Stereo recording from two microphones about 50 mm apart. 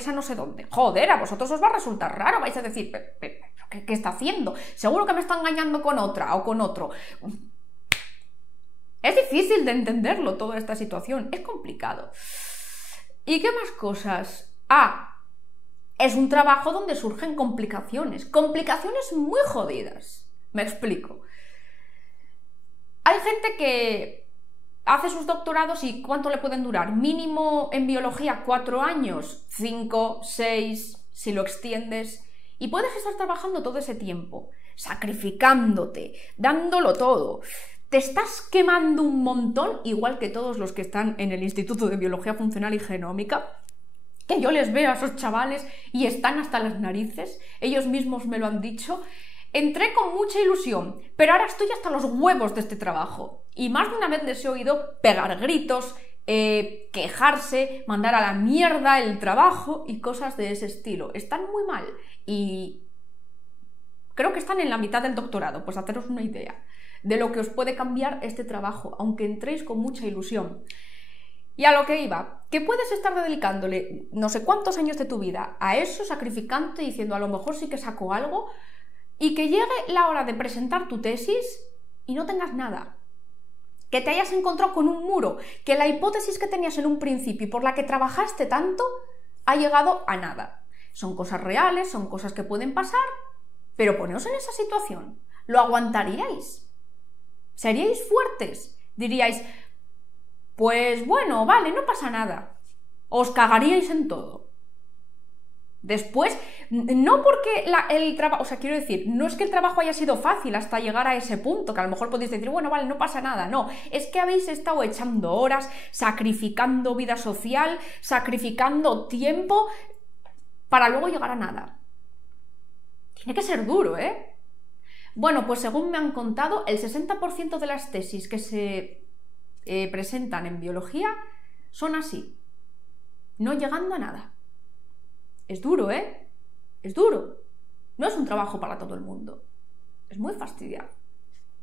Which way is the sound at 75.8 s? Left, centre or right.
Centre.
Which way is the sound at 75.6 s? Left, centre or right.
Centre.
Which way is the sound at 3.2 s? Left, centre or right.
Centre.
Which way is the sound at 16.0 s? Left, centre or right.
Centre.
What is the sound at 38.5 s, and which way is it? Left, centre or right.
A woman's voice, right.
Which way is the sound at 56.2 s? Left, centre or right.
Centre.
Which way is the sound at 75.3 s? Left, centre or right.
Centre.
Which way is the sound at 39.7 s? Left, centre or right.
Centre.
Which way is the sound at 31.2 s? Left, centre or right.
Centre.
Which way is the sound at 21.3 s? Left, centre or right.
Centre.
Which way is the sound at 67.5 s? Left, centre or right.
Centre.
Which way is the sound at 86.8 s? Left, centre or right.
Centre.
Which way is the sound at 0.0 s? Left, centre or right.
Centre.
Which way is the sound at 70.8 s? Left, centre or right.
Centre.